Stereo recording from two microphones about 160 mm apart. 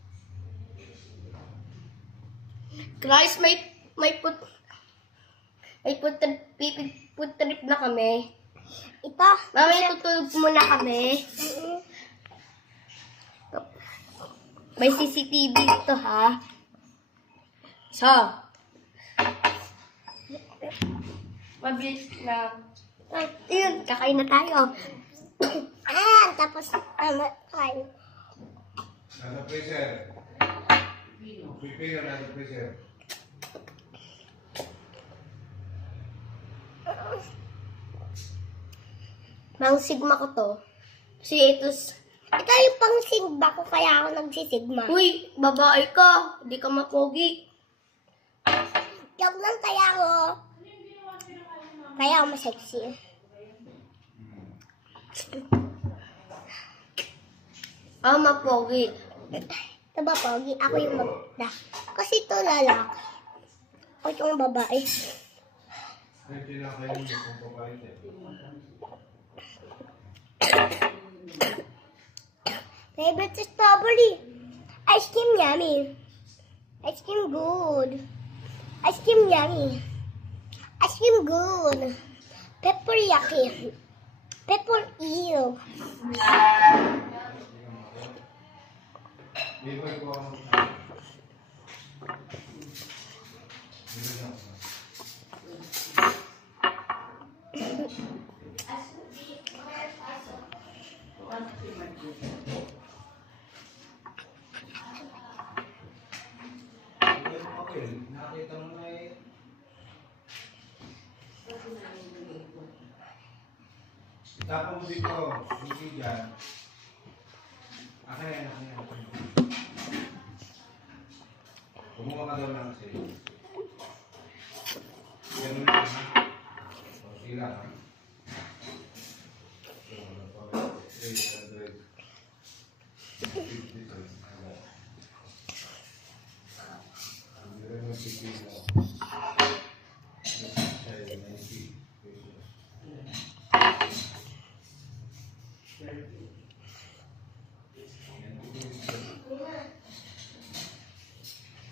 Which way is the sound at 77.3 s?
30° left (ahead or behind).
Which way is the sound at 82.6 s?
10° left (ahead or behind).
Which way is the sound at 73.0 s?
15° left (ahead or behind).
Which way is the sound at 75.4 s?
10° left (ahead or behind).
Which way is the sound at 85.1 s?
10° left (ahead or behind).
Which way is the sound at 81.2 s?
40° left (ahead or behind).